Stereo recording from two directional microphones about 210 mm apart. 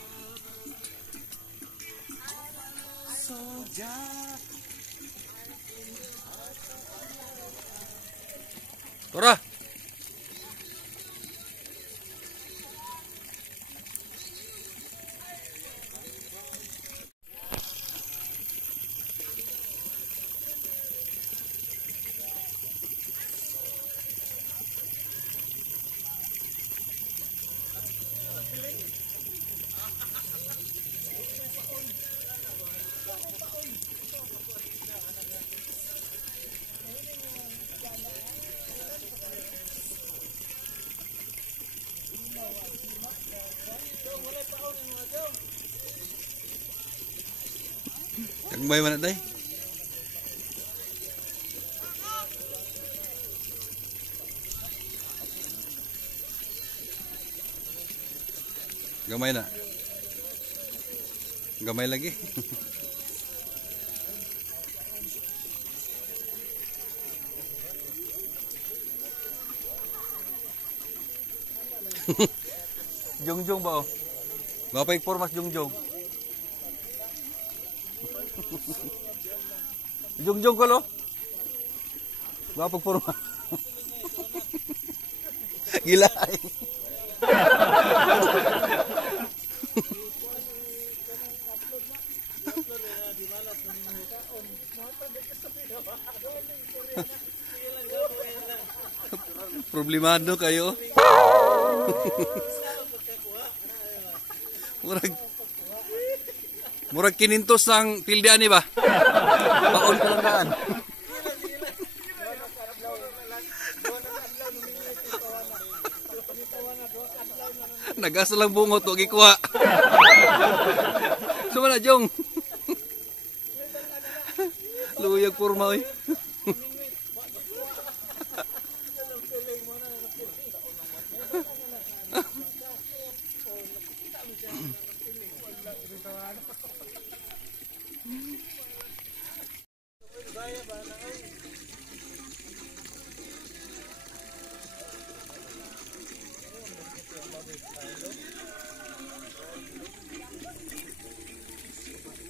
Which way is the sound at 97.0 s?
Centre (ahead or behind).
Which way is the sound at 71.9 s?
Centre (ahead or behind).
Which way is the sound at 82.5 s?
15° left (ahead or behind).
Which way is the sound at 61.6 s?
5° left (ahead or behind).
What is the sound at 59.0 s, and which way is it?
Speech, centre (ahead or behind).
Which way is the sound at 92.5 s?
Centre (ahead or behind).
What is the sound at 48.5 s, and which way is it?
Speech, centre (ahead or behind).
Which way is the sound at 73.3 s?
5° left (ahead or behind).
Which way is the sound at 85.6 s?
Centre (ahead or behind).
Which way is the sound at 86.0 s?
20° left (ahead or behind).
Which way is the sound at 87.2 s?
Centre (ahead or behind).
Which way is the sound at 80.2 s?
15° left (ahead or behind).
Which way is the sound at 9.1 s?
5° left (ahead or behind).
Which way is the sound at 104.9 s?
Centre (ahead or behind).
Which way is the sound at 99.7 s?
Centre (ahead or behind).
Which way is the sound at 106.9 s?
Centre (ahead or behind).